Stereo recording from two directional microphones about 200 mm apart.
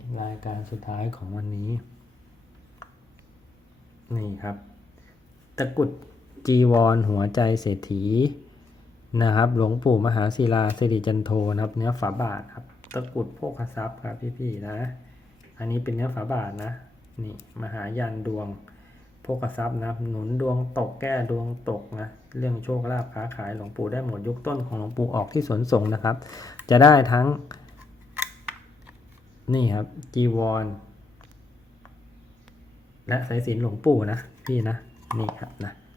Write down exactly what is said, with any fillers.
รายการสุดท้ายของวันนี้นี่ครับตะกุดจีวรหัวใจเศรษฐีนะครับหลวงปู่มหาศิลาสิริจันโทนะครับเนื้อฝาบาทครับตะกุดโภคทรัพย์ครับพี่ๆนะอันนี้เป็นเนื้อฝาบาทนะนี่มหายันดวงโภคทรัพย์นะหนุนดวงตกแก้ดวงตกนะเรื่องโชคลาภค้าขายหลวงปู่ได้หมดยกต้นของหลวงปู่ออกที่สวนสงฆ์นะครับจะได้ทั้งนี่ครับจีวรและสายสิญจน์หลวงปู่นะพี่นะนี่ครับนะ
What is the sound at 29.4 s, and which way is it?
Speech, 20° left (ahead or behind).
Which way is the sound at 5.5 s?
15° left (ahead or behind).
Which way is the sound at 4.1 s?
15° left (ahead or behind).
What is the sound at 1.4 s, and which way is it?
Speech, 15° left (ahead or behind).